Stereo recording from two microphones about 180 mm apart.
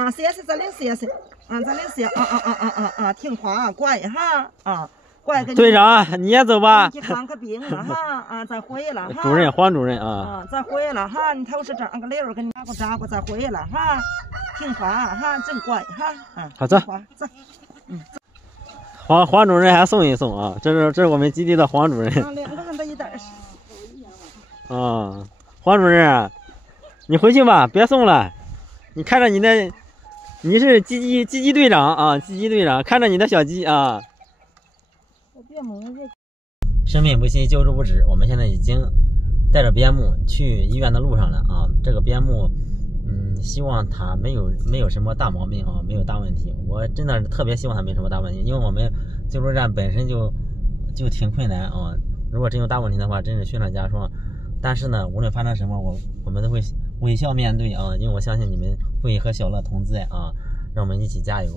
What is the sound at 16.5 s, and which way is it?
Speech, 15° right (ahead or behind).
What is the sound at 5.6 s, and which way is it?
Speech, 10° right (ahead or behind).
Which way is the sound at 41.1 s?
25° right (ahead or behind).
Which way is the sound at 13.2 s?
55° right (ahead or behind).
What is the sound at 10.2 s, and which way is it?
A man's voice, 35° left (ahead or behind).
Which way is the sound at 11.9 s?
30° right (ahead or behind).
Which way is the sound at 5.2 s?
10° left (ahead or behind).